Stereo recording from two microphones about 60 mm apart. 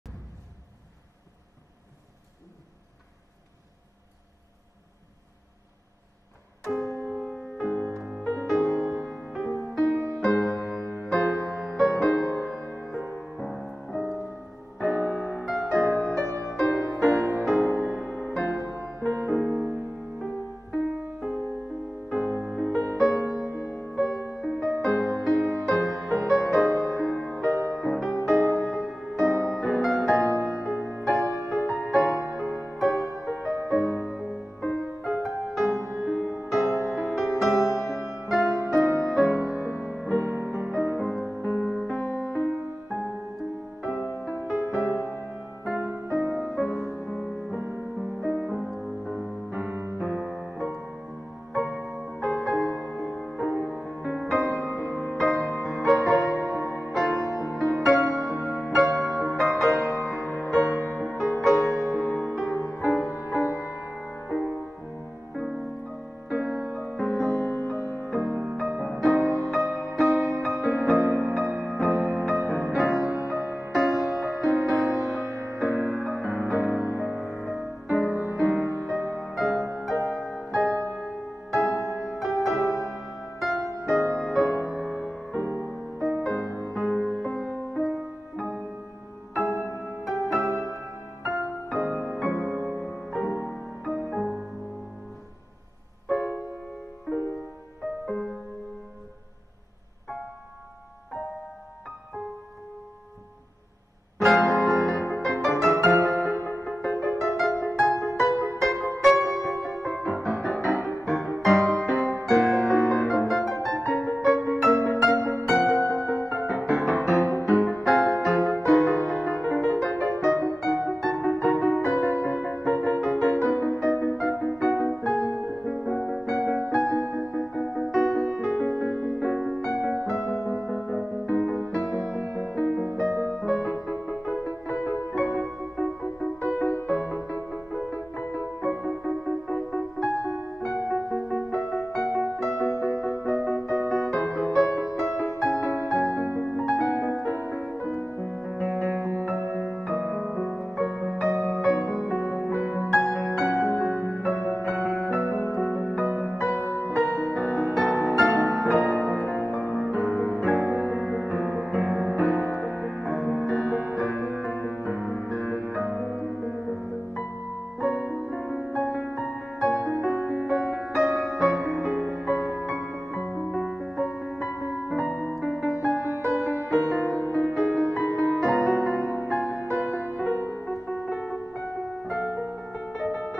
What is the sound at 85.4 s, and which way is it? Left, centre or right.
Music, right.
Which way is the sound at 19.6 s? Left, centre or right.
Centre.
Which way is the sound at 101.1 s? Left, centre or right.
Centre.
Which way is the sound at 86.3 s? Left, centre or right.
Centre.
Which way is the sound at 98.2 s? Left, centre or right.
Centre.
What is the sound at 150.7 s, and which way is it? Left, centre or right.
Music, centre.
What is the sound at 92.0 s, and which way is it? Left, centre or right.
Music, centre.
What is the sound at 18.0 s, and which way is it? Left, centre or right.
Music, centre.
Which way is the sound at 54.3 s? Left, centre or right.
Centre.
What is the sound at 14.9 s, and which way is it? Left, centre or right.
Music, right.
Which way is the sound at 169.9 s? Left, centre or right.
Centre.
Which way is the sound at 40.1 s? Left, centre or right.
Right.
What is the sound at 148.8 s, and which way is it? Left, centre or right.
Music, right.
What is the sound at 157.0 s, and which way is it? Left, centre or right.
Music, centre.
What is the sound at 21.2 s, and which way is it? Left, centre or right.
Music, centre.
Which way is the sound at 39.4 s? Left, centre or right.
Centre.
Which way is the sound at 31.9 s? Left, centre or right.
Centre.